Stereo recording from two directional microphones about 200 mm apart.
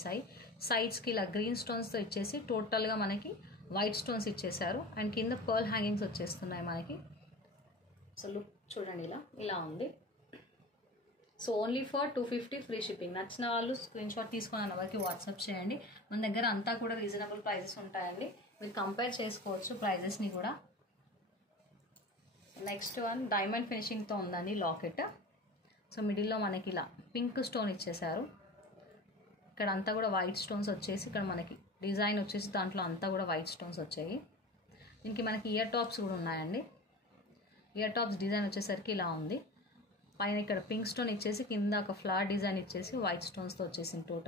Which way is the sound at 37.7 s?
50° left (ahead or behind).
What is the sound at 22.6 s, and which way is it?
A woman's voice, 40° left (ahead or behind).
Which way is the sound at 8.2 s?
35° left (ahead or behind).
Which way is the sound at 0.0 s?
50° left (ahead or behind).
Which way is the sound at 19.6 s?
50° left (ahead or behind).